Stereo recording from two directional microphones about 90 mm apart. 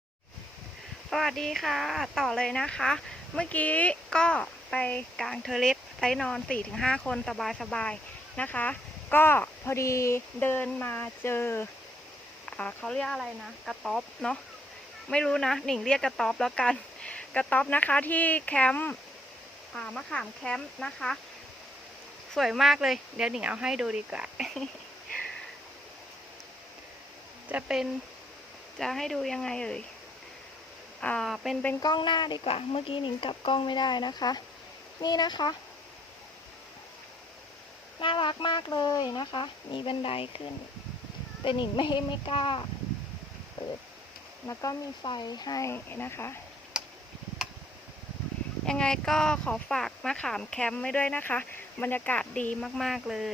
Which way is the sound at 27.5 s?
15° right (ahead or behind).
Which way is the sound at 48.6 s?
10° left (ahead or behind).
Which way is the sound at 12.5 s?
15° left (ahead or behind).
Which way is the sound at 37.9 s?
65° left (ahead or behind).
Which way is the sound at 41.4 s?
65° left (ahead or behind).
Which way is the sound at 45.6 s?
25° left (ahead or behind).